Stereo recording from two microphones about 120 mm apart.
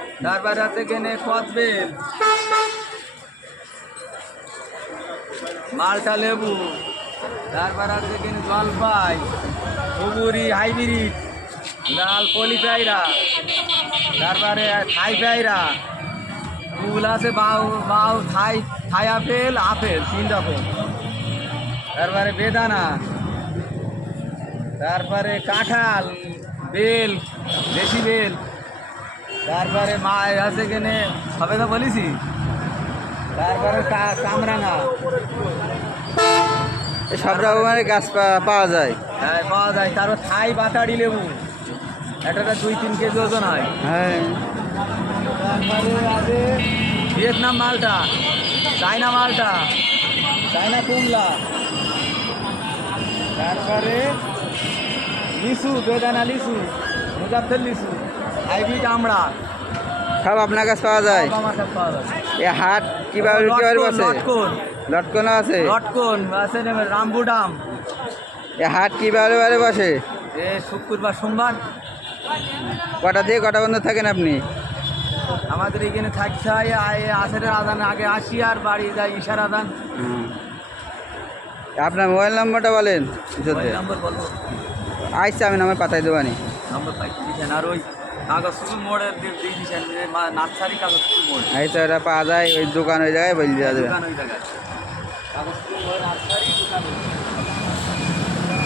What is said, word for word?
তারপর আছে এখানে কদবেল, মালটা লেবু, তারপর আছে এখানে জলপাই, ধুবুরি হাইব্রিড, লাল পলি পায়রা, তারপরে থাই পায়রা, ফুল আছে বাউ বাউ থাই থাই আপেল আপেল তিন রকম, তারপরে বেদানা, তারপরে কাঁঠাল, বেল দেশি বেল, তারপরে মা আছে এখানে সবে তো বলেছি, তারপরে কামরাঙা, সব রকমের গাছ পাওয়া যায়। হ্যাঁ পাওয়া যায়। তারপর থাই বাতাড়ি লেবু, একটা দুই তিন কেজি ওজন হয়। হ্যাঁ তারপরে আছে ভিয়েতনাম মালটা, চায়না মালটা, চায়না কুমলা, তারপরে লিচু, বেদানা লিচু, মুজাফফর লিচু, হাইব্রিড আমড়া, সব আপনার কাছে পাওয়া যায়। আমার কাছে পাওয়া যায়। এই হাট কিভাবে লটকন লটকন আছে, লটকন আছে রামবুডাম। এই হাট কিভাবে বারে বসে? এ শুক্রবার সোমবার। কটা দিয়ে কটা বন্ধ থাকেন আপনি? আমাদের এখানে থাকতে হয় আসরের আদান আগে আসি আর বাড়ি যাই ইশার আদান। আপনার মোবাইল নম্বরটা বলেন। নম্বর বলবো আইসা আমি নাম্বার পাঠাই দেবানি। নম্বর পাই দিচ্ছেন আর ওই কাগজপুর মোড়ের দিয়ে দিচ্ছেন নার্সারি কাগজপুর মোড়। এই তো এটা পাওয়া যায় ওই দোকান ওই জায়গায় বলে দেওয়া যাবে। দোকান ওই জায়গায় কাগজপুর মোড় নার্সারি দোকান।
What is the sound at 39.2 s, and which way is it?
A man's voice, 25° right (ahead or behind).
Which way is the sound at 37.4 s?
10° right (ahead or behind).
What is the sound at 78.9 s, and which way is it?
A man's voice, 20° right (ahead or behind).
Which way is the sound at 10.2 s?
20° right (ahead or behind).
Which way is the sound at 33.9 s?
15° right (ahead or behind).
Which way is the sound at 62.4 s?
10° right (ahead or behind).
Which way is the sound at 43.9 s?
Centre (ahead or behind).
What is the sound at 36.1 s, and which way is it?
Toot, 35° left (ahead or behind).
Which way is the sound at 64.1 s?
25° right (ahead or behind).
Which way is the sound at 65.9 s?
25° right (ahead or behind).